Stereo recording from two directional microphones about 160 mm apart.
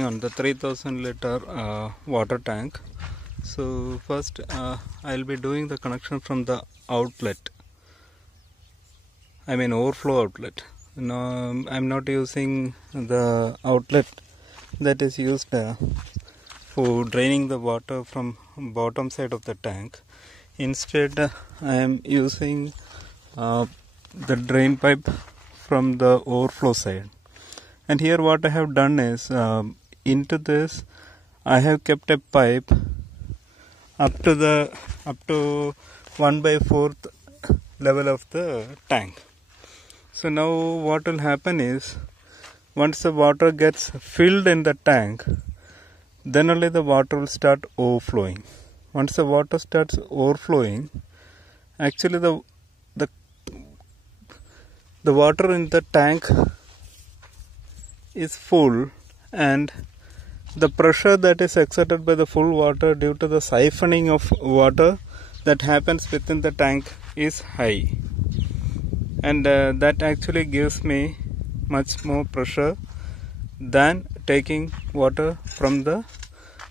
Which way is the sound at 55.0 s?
15° right (ahead or behind).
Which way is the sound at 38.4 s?
Centre (ahead or behind).